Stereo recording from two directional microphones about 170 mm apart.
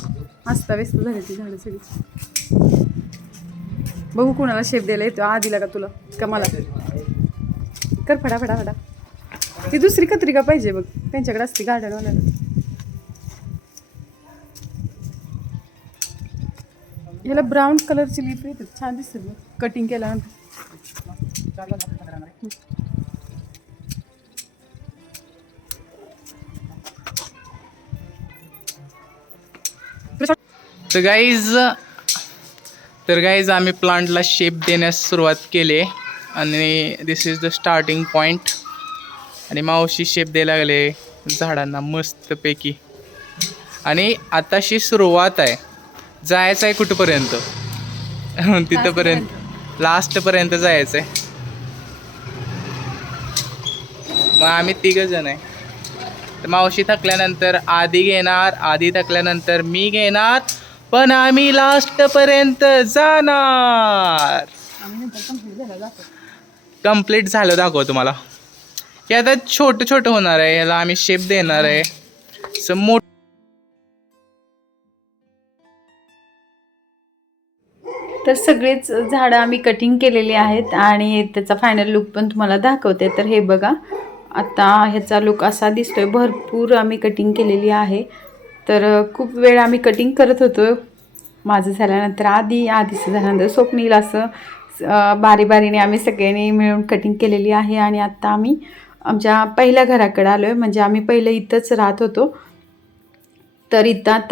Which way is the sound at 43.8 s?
10° right (ahead or behind).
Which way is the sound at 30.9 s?
10° right (ahead or behind).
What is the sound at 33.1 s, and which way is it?
Speech, 10° right (ahead or behind).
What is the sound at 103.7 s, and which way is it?
A woman's voice, 5° right (ahead or behind).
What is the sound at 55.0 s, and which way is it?
Speech, 20° right (ahead or behind).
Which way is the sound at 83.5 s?
5° right (ahead or behind).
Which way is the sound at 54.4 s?
5° right (ahead or behind).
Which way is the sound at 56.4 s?
5° right (ahead or behind).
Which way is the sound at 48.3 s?
10° right (ahead or behind).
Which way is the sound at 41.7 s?
5° right (ahead or behind).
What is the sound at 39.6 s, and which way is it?
Speech, 5° right (ahead or behind).